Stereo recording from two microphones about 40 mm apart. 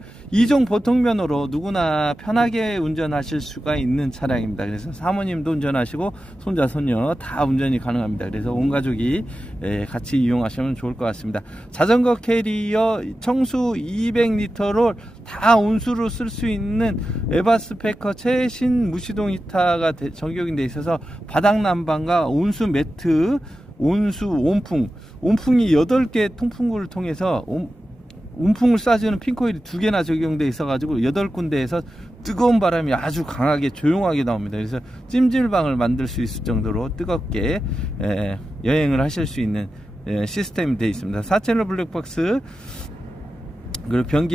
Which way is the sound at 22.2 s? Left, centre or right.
Centre.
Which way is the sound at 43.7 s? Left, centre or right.
Centre.